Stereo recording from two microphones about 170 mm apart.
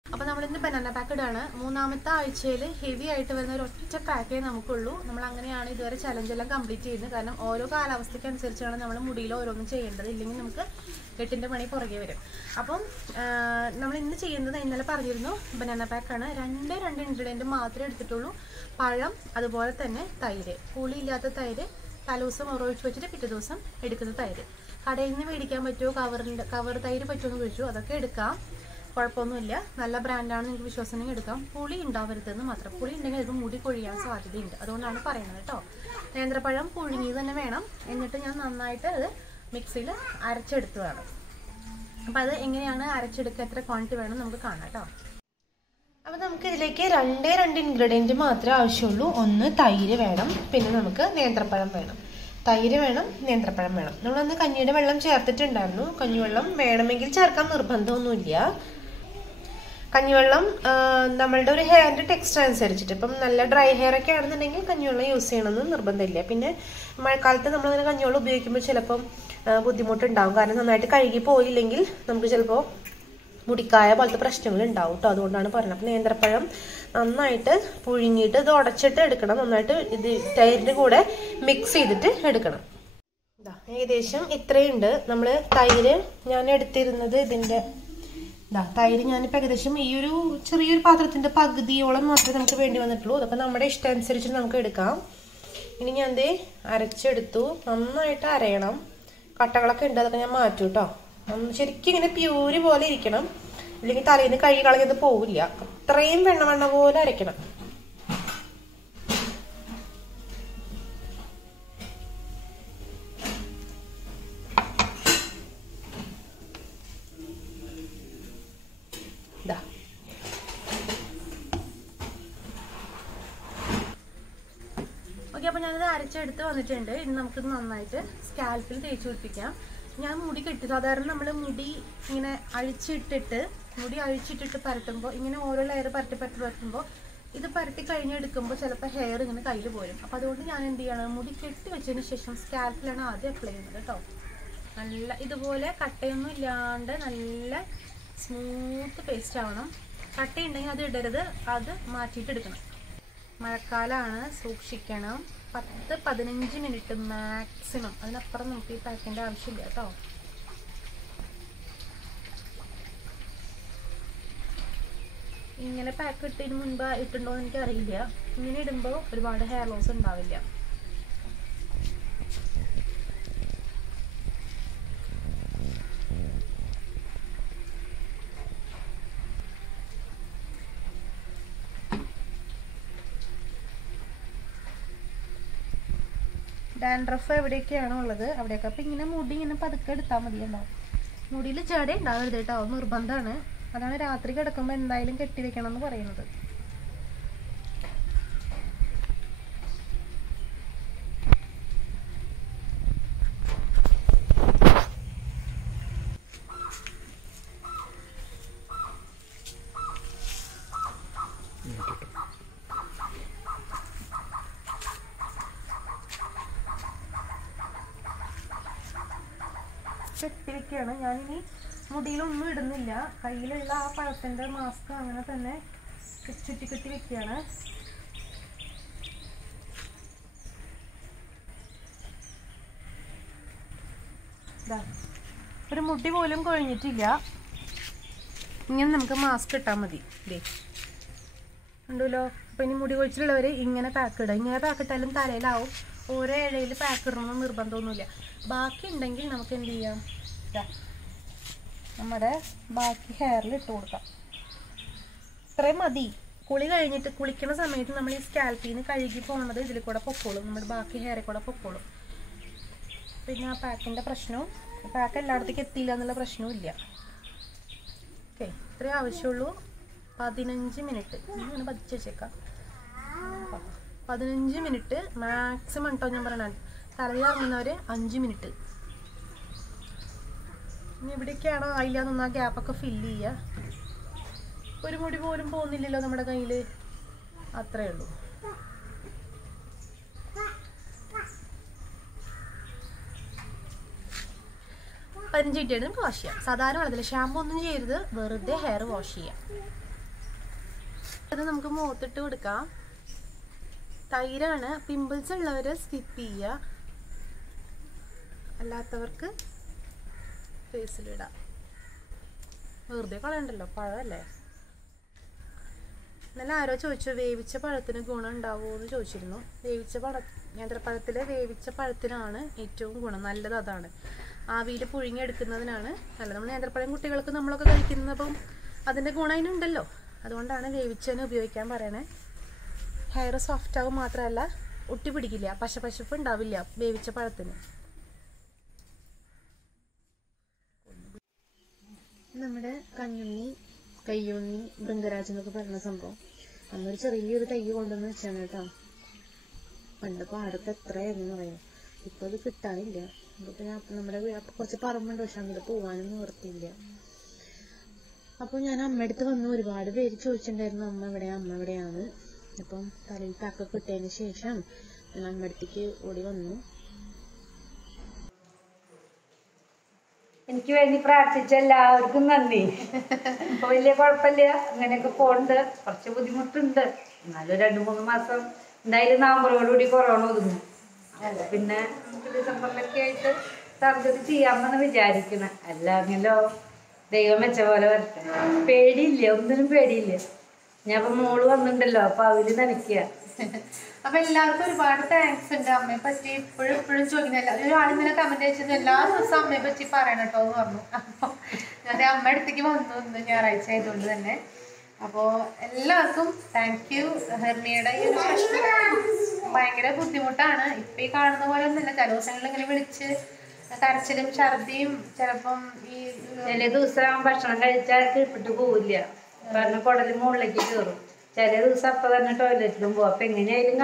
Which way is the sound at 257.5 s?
Centre (ahead or behind).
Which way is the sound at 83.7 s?
Centre (ahead or behind).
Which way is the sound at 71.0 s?
15° right (ahead or behind).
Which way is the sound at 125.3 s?
10° right (ahead or behind).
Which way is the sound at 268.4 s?
Centre (ahead or behind).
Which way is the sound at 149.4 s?
10° right (ahead or behind).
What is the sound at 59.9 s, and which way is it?
A woman's voice, centre (ahead or behind).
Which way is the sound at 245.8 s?
Centre (ahead or behind).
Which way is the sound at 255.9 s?
15° right (ahead or behind).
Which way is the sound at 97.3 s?
15° left (ahead or behind).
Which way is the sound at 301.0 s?
Centre (ahead or behind).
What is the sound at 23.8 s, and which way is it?
A woman's voice, 5° right (ahead or behind).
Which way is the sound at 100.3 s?
20° left (ahead or behind).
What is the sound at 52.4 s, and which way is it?
A woman's voice, centre (ahead or behind).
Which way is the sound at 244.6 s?
Centre (ahead or behind).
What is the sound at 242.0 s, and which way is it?
Speech, 10° right (ahead or behind).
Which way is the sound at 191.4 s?
5° left (ahead or behind).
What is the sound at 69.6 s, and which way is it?
A woman's voice, centre (ahead or behind).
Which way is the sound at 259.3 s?
Centre (ahead or behind).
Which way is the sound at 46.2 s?
Centre (ahead or behind).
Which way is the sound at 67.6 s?
15° right (ahead or behind).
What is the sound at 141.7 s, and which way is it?
Speech, 10° right (ahead or behind).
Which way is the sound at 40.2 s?
10° right (ahead or behind).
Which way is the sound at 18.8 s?
5° right (ahead or behind).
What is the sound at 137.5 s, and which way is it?
A woman's voice, 10° right (ahead or behind).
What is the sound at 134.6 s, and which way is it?
A woman's voice, 10° right (ahead or behind).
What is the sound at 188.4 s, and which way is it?
A woman's voice, 5° left (ahead or behind).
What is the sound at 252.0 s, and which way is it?
A woman's voice, centre (ahead or behind).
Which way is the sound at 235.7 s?
5° left (ahead or behind).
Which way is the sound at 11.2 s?
Centre (ahead or behind).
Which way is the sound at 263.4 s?
Centre (ahead or behind).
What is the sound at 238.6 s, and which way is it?
A woman's voice, 10° left (ahead or behind).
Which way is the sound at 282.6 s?
Centre (ahead or behind).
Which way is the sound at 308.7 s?
Centre (ahead or behind).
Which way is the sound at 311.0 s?
Centre (ahead or behind).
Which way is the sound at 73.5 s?
Centre (ahead or behind).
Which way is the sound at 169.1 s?
5° left (ahead or behind).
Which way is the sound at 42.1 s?
5° right (ahead or behind).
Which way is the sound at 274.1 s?
Centre (ahead or behind).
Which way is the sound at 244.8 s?
15° right (ahead or behind).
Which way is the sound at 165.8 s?
Centre (ahead or behind).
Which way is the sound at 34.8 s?
5° right (ahead or behind).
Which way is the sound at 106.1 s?
20° left (ahead or behind).